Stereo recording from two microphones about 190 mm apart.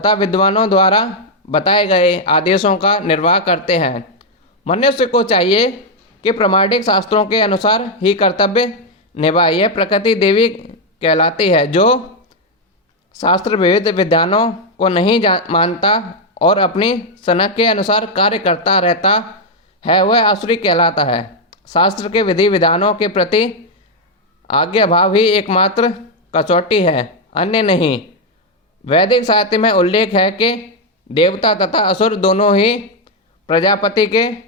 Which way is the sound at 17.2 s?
25° left (ahead or behind).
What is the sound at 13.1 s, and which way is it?
Speech, 20° left (ahead or behind).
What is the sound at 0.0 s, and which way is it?
Speech, 20° left (ahead or behind).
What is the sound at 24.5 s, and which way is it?
Speech, 25° left (ahead or behind).